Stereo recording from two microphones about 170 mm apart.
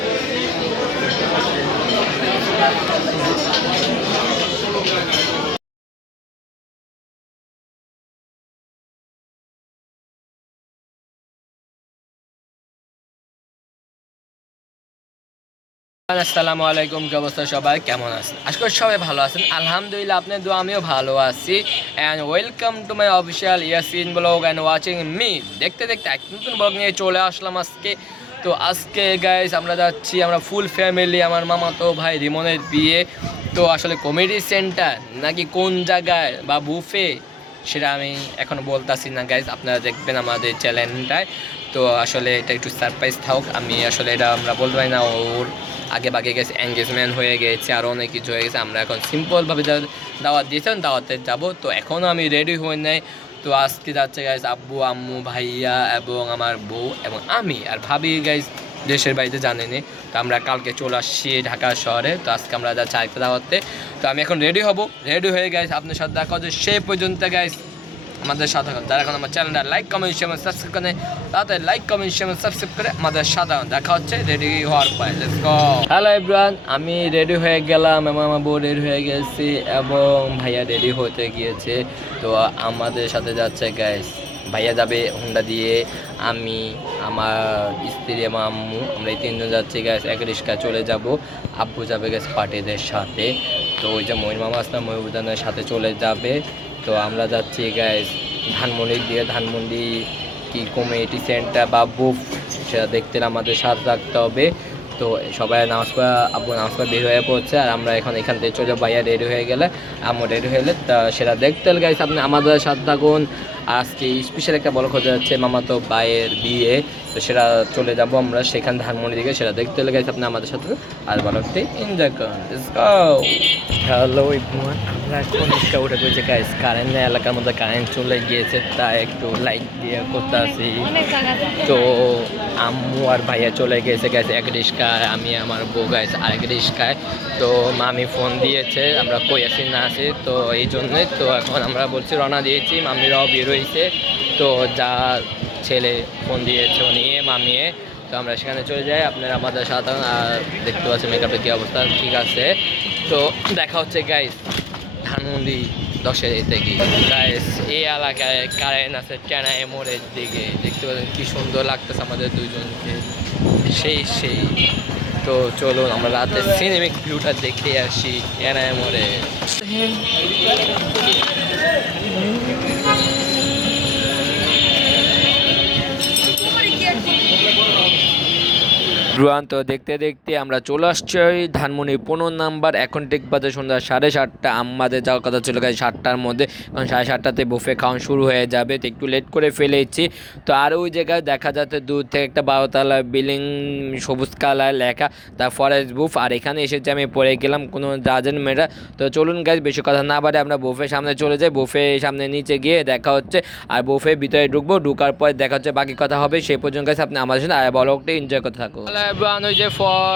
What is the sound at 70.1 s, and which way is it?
Speech, centre (ahead or behind).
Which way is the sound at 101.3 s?
5° right (ahead or behind).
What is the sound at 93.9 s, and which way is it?
Speech, 5° right (ahead or behind).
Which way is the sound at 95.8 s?
5° right (ahead or behind).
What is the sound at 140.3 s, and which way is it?
Speech, 10° right (ahead or behind).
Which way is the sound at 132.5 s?
15° right (ahead or behind).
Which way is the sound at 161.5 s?
5° left (ahead or behind).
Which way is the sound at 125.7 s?
15° right (ahead or behind).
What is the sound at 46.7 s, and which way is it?
A man's voice, 5° right (ahead or behind).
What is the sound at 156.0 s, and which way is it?
Speech, 10° right (ahead or behind).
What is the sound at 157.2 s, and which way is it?
Speech, 5° left (ahead or behind).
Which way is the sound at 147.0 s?
15° right (ahead or behind).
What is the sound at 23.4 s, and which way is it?
Speech, centre (ahead or behind).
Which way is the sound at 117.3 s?
5° right (ahead or behind).